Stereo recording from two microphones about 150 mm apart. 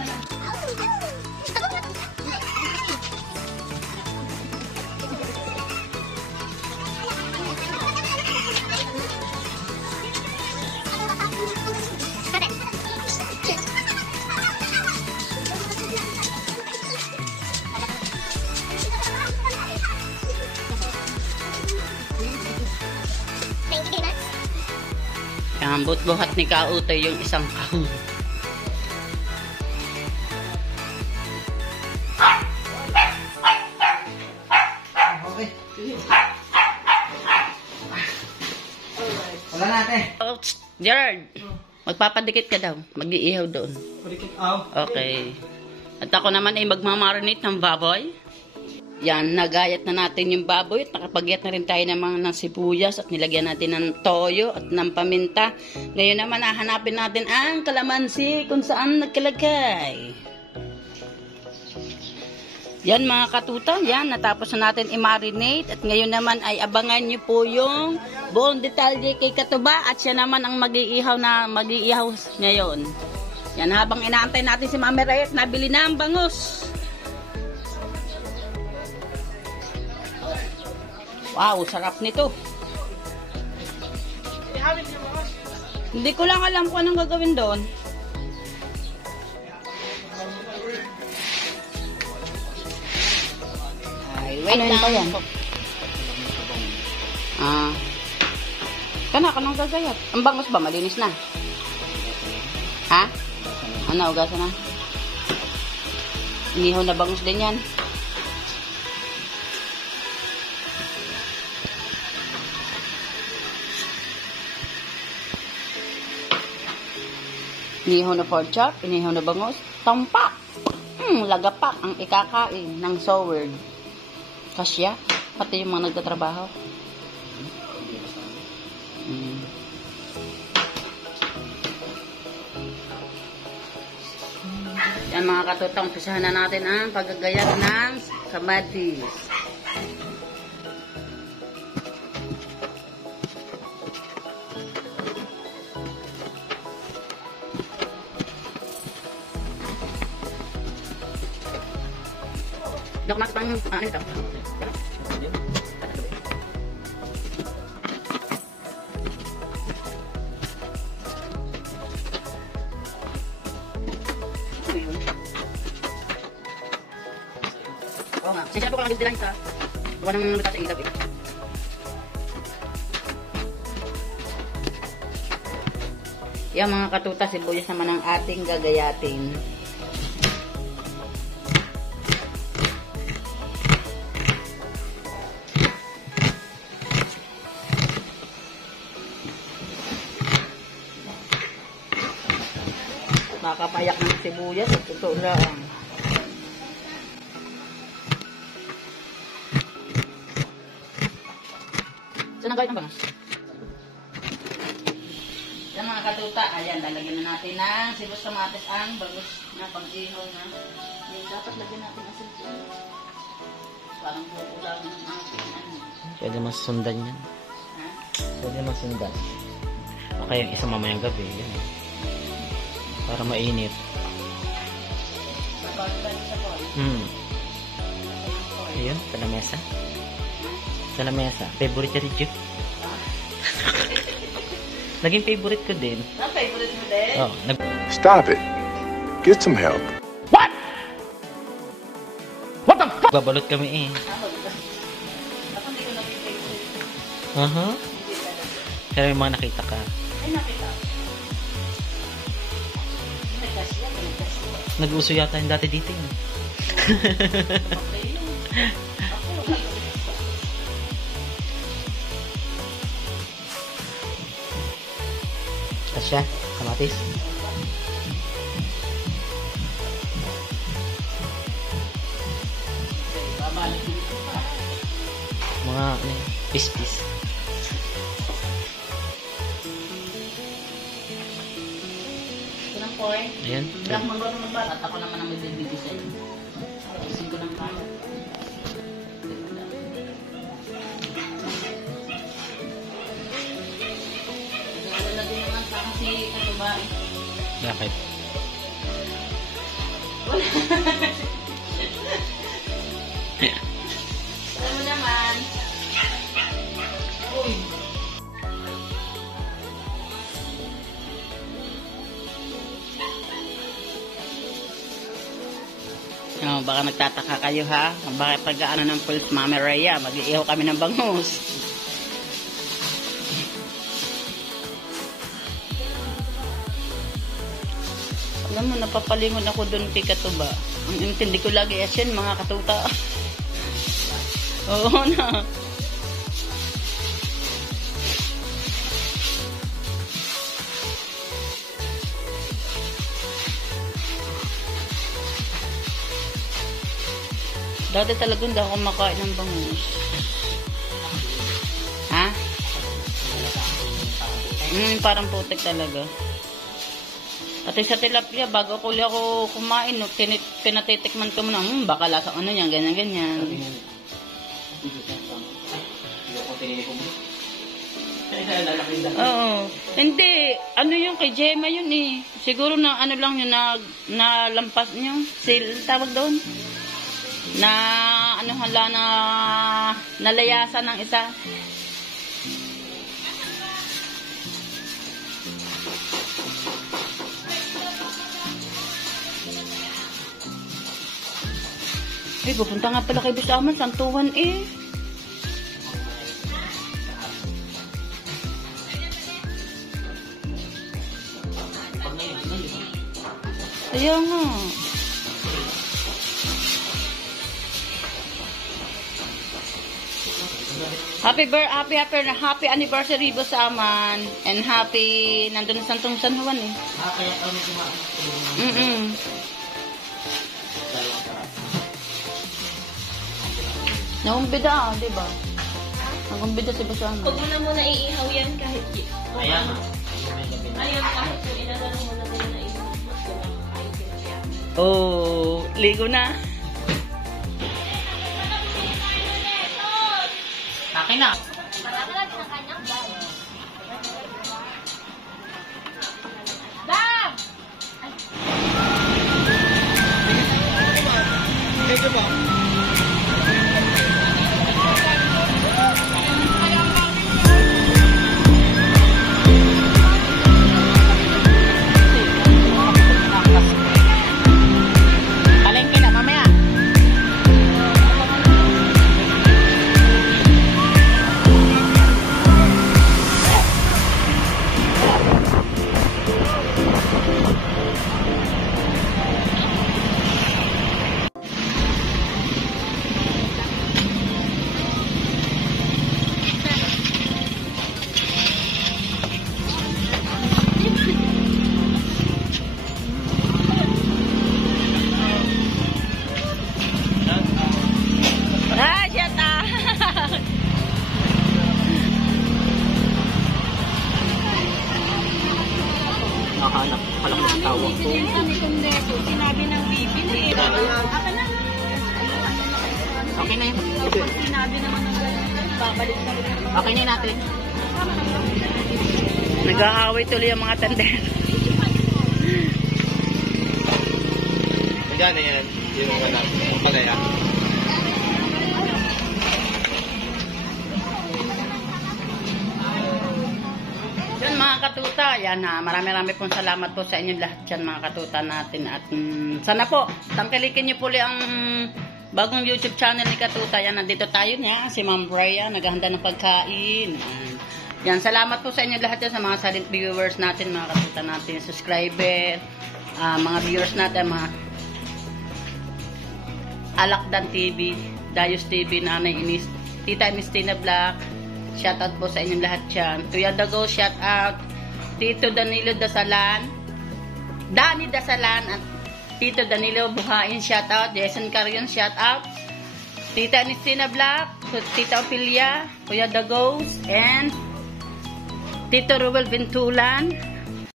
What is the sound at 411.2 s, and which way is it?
A woman's voice, 15° left (ahead or behind).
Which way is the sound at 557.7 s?
10° left (ahead or behind).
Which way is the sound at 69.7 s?
20° left (ahead or behind).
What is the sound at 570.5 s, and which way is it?
Speech, centre (ahead or behind).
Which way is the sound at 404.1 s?
10° left (ahead or behind).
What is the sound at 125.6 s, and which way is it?
A man's voice, 5° left (ahead or behind).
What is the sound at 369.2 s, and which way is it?
Speech, 10° left (ahead or behind).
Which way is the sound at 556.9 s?
5° left (ahead or behind).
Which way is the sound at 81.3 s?
5° left (ahead or behind).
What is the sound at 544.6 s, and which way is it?
A woman's voice, 50° left (ahead or behind).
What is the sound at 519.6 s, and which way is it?
Speech, 15° left (ahead or behind).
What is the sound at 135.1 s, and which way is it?
A man's voice, centre (ahead or behind).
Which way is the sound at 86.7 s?
15° left (ahead or behind).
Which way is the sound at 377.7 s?
15° left (ahead or behind).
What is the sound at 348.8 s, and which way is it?
Speech, centre (ahead or behind).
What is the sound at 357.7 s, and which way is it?
Speech, 10° left (ahead or behind).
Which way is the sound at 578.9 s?
10° left (ahead or behind).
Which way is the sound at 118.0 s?
Centre (ahead or behind).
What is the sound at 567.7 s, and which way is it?
Speech, 5° left (ahead or behind).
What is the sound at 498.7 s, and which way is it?
Music, 10° left (ahead or behind).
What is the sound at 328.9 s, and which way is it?
Music, centre (ahead or behind).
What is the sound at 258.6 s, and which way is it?
Speech, 10° left (ahead or behind).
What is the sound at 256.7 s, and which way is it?
Speech, 20° left (ahead or behind).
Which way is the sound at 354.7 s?
Centre (ahead or behind).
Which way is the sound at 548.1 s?
10° left (ahead or behind).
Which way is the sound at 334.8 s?
5° left (ahead or behind).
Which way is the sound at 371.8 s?
Centre (ahead or behind).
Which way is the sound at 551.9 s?
5° left (ahead or behind).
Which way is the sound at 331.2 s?
Centre (ahead or behind).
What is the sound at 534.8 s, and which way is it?
Speech, 5° left (ahead or behind).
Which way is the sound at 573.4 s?
Centre (ahead or behind).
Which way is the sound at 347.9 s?
10° left (ahead or behind).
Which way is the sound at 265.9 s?
25° left (ahead or behind).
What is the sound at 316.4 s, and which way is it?
A man's voice, 5° left (ahead or behind).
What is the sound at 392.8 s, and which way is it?
Speech, 10° left (ahead or behind).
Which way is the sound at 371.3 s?
Centre (ahead or behind).